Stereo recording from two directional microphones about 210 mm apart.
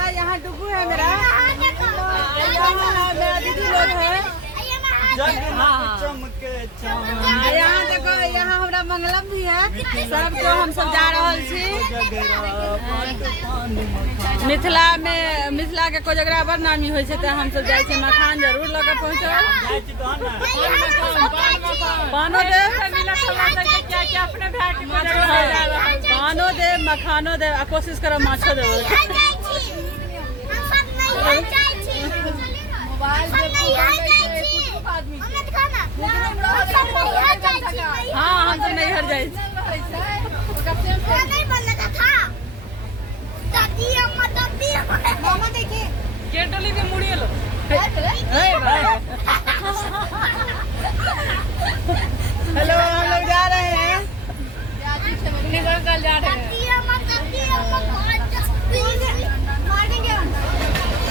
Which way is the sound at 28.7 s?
55° right (ahead or behind).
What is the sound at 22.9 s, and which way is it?
Vehicle, 55° right (ahead or behind).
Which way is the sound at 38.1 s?
5° right (ahead or behind).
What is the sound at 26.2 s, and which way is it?
Speech, centre (ahead or behind).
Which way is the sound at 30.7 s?
50° right (ahead or behind).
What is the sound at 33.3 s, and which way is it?
A child's voice, 55° right (ahead or behind).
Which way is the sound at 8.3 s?
20° right (ahead or behind).